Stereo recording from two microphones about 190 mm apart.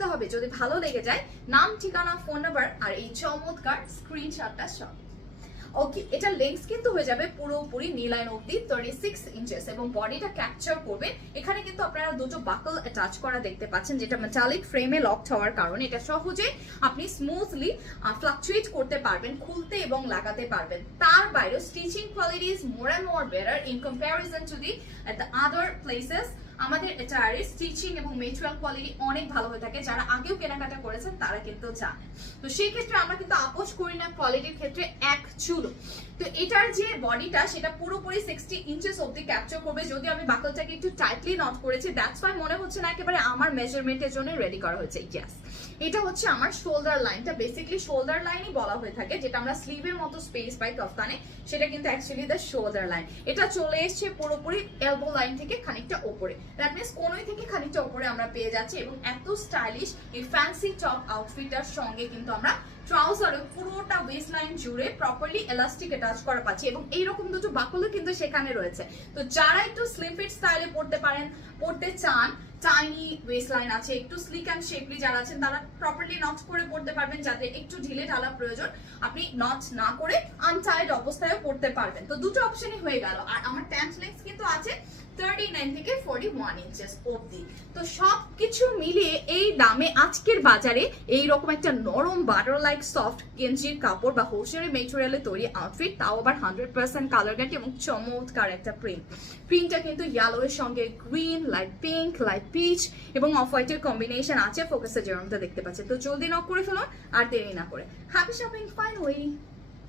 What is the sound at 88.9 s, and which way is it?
A woman's voice, 15° left (ahead or behind).